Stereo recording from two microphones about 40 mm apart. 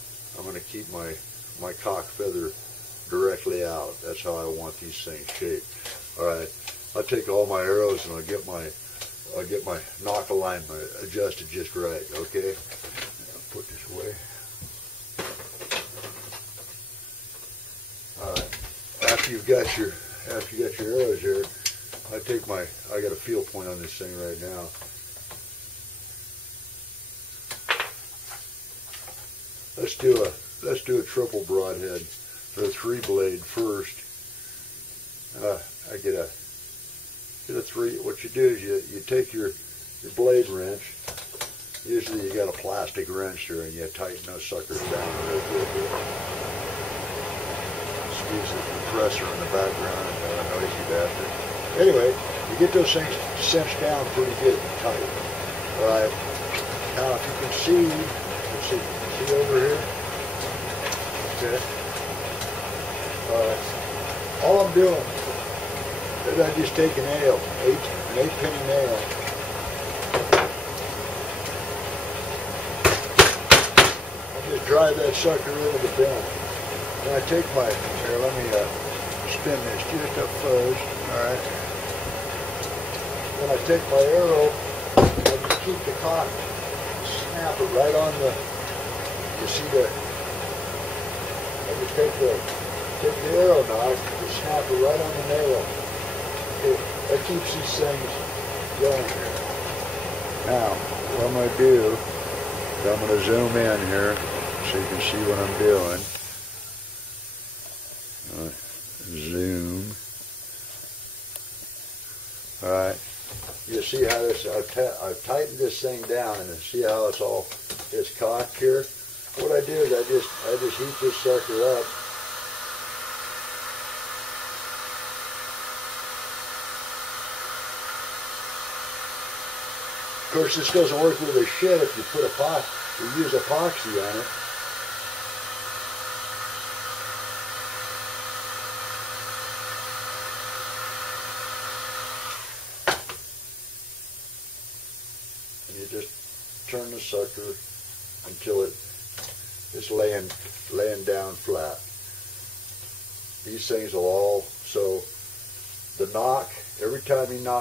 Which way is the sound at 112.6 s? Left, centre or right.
Centre.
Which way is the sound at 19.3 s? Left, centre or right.
Centre.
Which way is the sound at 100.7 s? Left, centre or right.
Centre.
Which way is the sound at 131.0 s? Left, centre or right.
Centre.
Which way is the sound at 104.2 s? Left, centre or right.
Centre.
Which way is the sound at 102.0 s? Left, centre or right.
Centre.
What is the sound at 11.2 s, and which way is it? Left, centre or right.
Speech, right.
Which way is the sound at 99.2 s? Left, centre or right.
Centre.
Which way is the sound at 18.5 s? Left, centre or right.
Right.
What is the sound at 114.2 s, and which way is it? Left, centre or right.
Speech, centre.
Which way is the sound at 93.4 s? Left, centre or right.
Centre.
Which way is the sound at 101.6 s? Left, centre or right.
Centre.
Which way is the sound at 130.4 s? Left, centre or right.
Right.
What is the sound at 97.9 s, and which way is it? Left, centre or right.
Speech, centre.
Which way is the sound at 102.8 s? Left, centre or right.
Centre.